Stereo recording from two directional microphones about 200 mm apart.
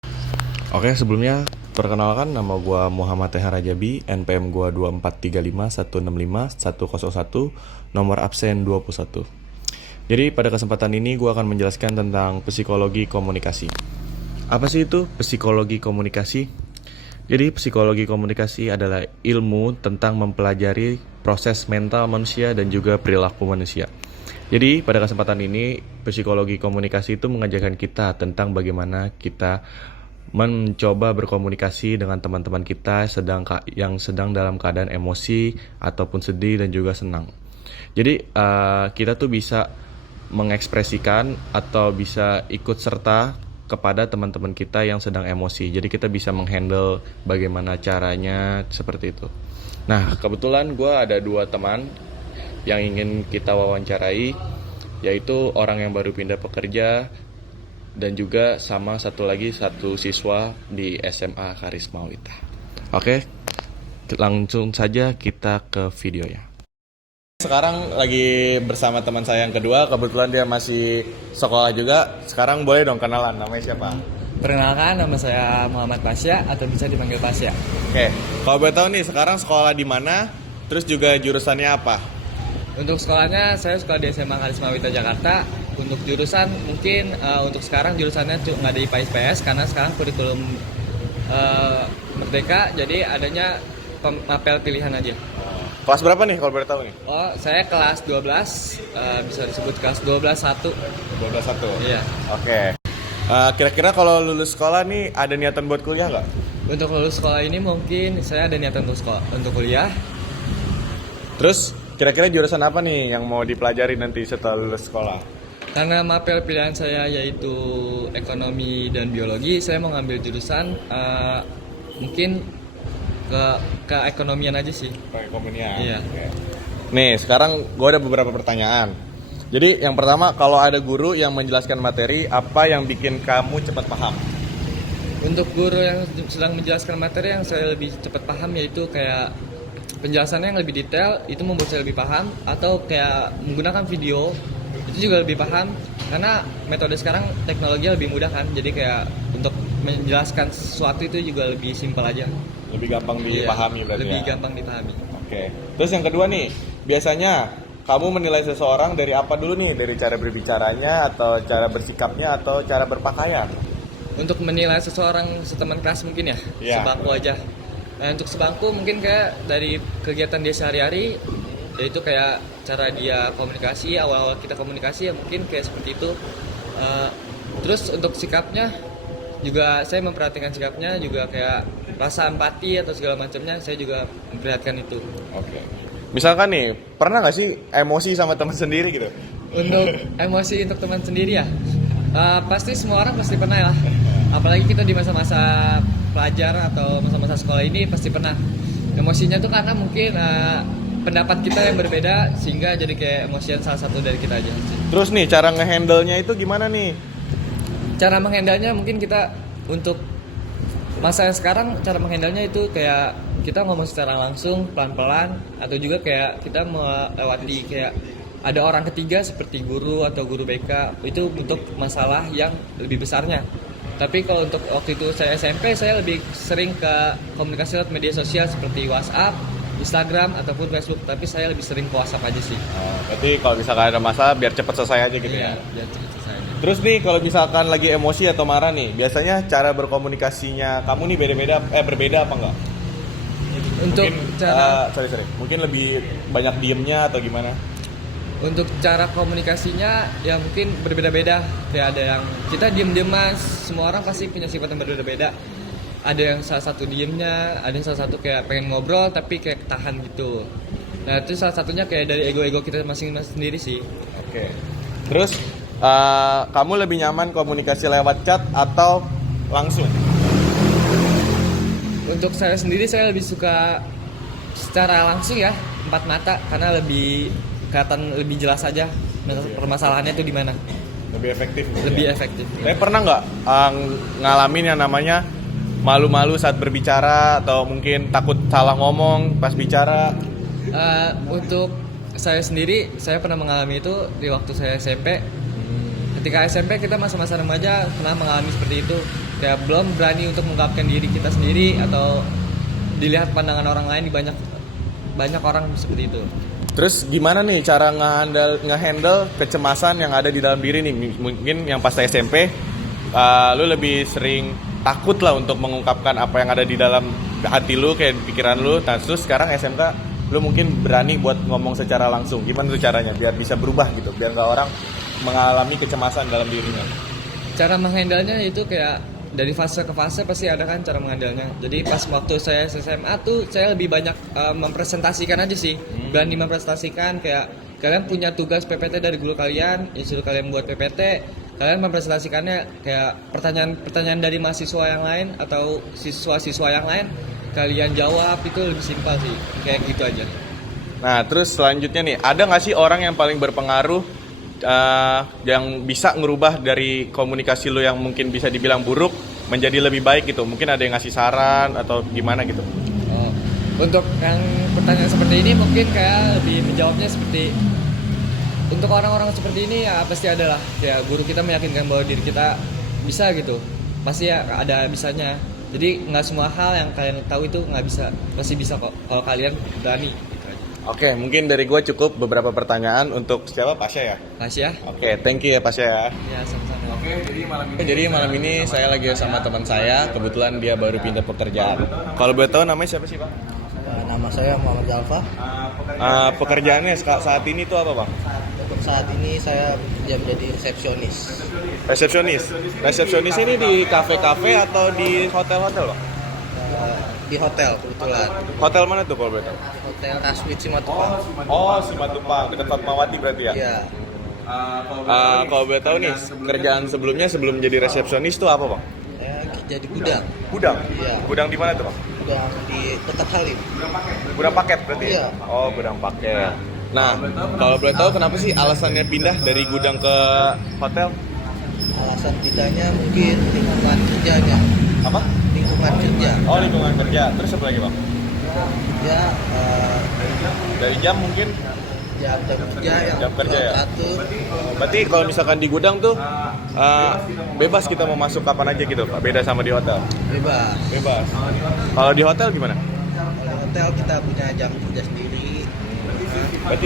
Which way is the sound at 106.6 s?
50° right (ahead or behind).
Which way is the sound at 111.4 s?
30° right (ahead or behind).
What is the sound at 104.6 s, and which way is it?
Speech, 10° right (ahead or behind).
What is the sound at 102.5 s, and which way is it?
Speech, 15° left (ahead or behind).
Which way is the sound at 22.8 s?
55° right (ahead or behind).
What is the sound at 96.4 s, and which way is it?
Speech, 10° right (ahead or behind).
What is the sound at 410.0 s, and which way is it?
A man's voice, 55° right (ahead or behind).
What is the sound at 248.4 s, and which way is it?
A man's voice, 55° right (ahead or behind).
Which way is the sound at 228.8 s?
55° right (ahead or behind).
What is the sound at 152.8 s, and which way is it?
A man's voice, 30° left (ahead or behind).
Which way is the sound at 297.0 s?
55° right (ahead or behind).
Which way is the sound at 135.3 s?
50° right (ahead or behind).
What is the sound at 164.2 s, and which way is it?
A man's voice, 55° right (ahead or behind).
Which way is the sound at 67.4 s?
25° right (ahead or behind).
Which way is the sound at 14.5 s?
50° right (ahead or behind).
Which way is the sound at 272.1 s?
50° right (ahead or behind).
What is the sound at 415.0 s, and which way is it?
A man's voice, 35° right (ahead or behind).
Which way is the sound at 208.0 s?
50° right (ahead or behind).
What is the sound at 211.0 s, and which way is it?
Speech, 50° right (ahead or behind).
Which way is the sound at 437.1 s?
25° left (ahead or behind).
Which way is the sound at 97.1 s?
50° right (ahead or behind).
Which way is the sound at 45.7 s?
60° right (ahead or behind).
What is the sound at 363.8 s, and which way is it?
A man's voice, 45° right (ahead or behind).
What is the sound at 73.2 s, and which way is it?
Speech, 20° left (ahead or behind).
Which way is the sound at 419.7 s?
55° right (ahead or behind).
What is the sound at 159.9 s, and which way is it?
Speech, 20° left (ahead or behind).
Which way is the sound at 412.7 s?
25° left (ahead or behind).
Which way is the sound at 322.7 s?
5° left (ahead or behind).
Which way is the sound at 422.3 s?
45° right (ahead or behind).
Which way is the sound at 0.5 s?
45° right (ahead or behind).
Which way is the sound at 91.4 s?
55° right (ahead or behind).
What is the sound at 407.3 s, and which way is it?
A man's voice, 50° right (ahead or behind).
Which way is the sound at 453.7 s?
55° right (ahead or behind).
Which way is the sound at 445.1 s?
30° right (ahead or behind).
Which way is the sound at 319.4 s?
15° left (ahead or behind).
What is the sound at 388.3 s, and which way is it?
Speech, 40° right (ahead or behind).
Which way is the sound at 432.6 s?
50° right (ahead or behind).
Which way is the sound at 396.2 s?
35° right (ahead or behind).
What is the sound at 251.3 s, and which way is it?
A man's voice, 55° right (ahead or behind).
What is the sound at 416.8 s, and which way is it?
A man's voice, 35° right (ahead or behind).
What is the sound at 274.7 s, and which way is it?
Speech, 50° right (ahead or behind).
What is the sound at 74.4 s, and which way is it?
A man's voice, 45° right (ahead or behind).